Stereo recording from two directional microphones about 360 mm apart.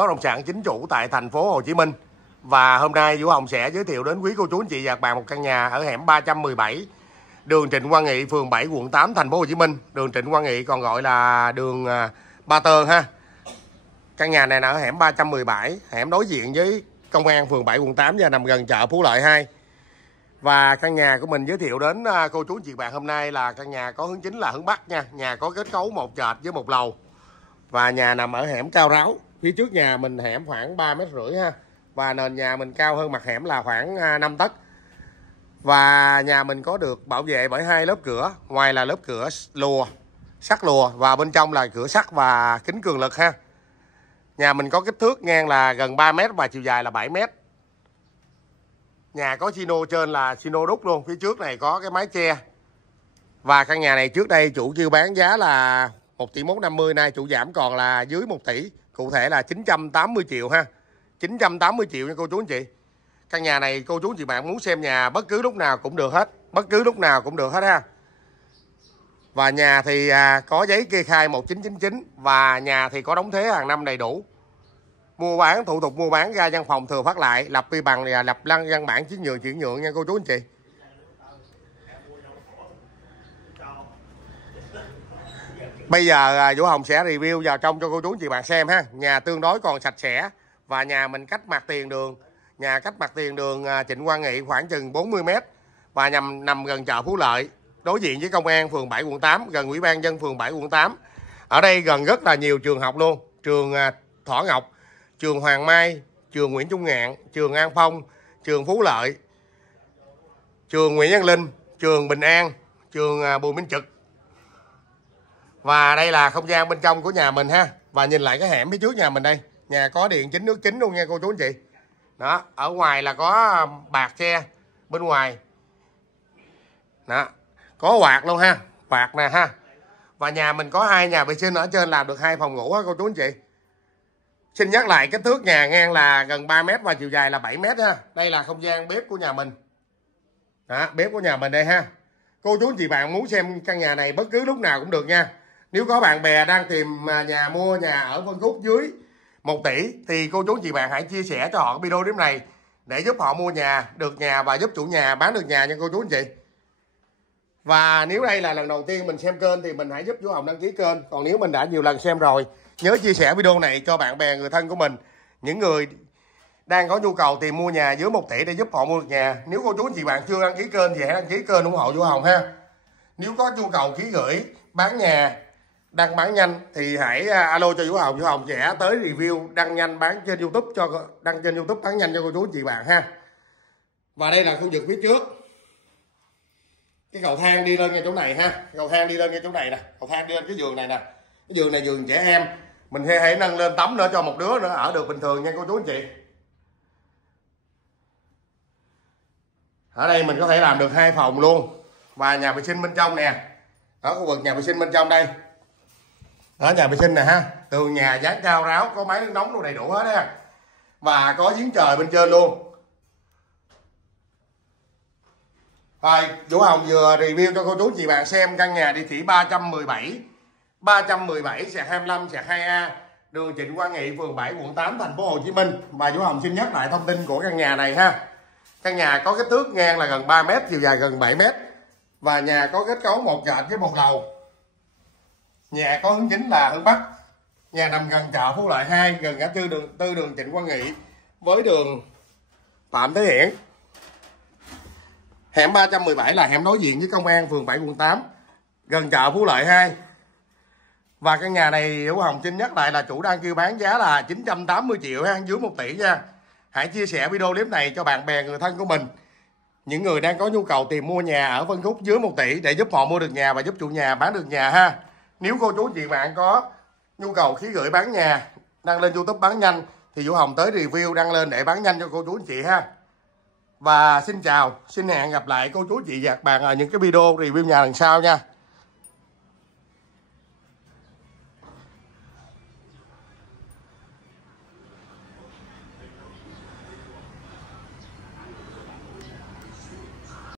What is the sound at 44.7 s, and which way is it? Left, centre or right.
Speech, centre.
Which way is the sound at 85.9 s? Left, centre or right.
Centre.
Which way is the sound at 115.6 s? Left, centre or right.
Centre.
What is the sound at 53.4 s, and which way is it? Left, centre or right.
Speech, centre.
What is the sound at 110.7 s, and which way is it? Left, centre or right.
A man's voice, centre.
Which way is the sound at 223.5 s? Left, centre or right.
Centre.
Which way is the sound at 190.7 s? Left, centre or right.
Centre.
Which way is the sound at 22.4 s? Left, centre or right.
Centre.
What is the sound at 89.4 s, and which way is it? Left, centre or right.
A man's voice, centre.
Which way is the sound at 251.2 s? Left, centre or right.
Centre.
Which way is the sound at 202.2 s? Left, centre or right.
Centre.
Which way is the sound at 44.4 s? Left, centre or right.
Centre.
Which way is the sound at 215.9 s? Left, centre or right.
Centre.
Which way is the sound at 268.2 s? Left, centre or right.
Centre.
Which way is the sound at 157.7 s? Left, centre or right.
Centre.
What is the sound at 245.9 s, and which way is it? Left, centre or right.
Speech, centre.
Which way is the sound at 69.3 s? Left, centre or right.
Centre.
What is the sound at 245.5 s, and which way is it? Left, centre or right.
Speech, centre.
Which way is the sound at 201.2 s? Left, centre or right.
Centre.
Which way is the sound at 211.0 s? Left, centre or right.
Centre.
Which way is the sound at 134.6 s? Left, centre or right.
Centre.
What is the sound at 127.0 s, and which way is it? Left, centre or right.
A man's voice, centre.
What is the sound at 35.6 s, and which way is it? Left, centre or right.
A man's voice, centre.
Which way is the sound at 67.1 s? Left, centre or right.
Centre.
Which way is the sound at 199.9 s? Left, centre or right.
Centre.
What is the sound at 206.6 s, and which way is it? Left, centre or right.
A man's voice, centre.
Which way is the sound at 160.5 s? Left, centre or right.
Centre.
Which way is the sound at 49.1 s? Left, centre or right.
Centre.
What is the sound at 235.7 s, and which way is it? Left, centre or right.
A man's voice, centre.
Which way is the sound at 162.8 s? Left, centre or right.
Centre.